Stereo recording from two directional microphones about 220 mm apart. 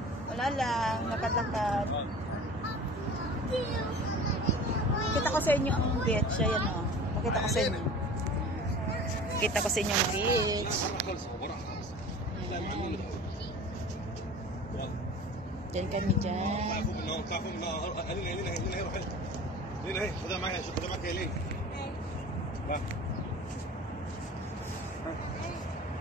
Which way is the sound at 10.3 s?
15° right (ahead or behind).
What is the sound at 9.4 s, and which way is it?
Speech, centre (ahead or behind).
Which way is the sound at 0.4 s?
Centre (ahead or behind).